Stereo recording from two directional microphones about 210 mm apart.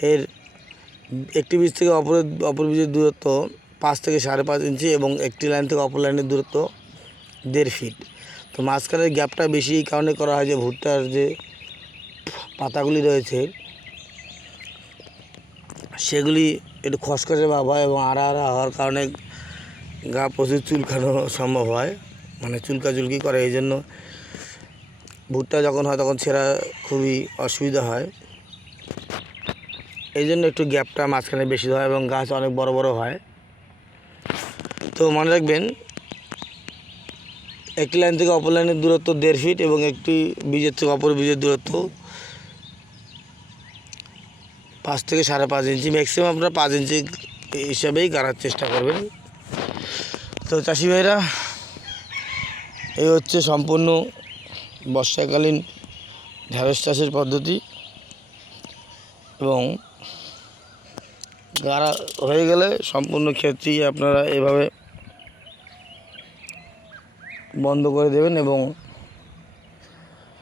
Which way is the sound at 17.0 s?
15° left (ahead or behind).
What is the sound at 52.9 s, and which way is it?
Speech, 20° right (ahead or behind).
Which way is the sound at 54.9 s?
35° right (ahead or behind).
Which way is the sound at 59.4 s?
30° right (ahead or behind).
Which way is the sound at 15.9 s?
Centre (ahead or behind).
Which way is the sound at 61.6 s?
35° right (ahead or behind).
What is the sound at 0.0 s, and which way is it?
Speech, 5° right (ahead or behind).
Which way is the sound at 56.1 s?
35° right (ahead or behind).